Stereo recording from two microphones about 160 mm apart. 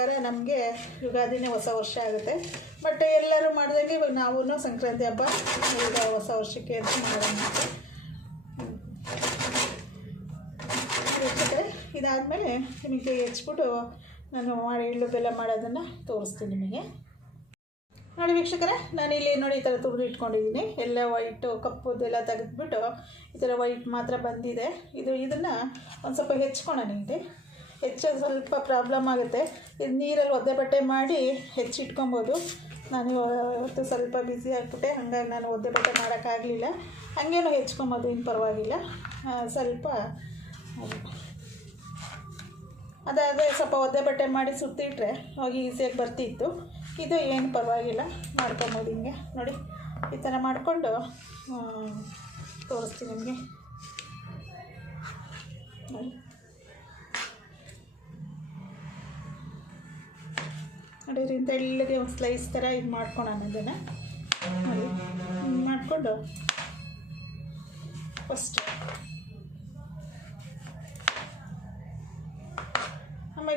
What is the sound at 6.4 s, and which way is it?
Speech, 50° left (ahead or behind).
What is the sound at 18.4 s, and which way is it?
A woman's voice, 35° left (ahead or behind).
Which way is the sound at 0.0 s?
50° left (ahead or behind).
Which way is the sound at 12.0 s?
50° left (ahead or behind).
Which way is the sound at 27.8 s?
35° left (ahead or behind).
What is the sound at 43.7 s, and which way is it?
A woman's voice, 40° left (ahead or behind).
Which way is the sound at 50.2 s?
40° left (ahead or behind).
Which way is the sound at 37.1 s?
40° left (ahead or behind).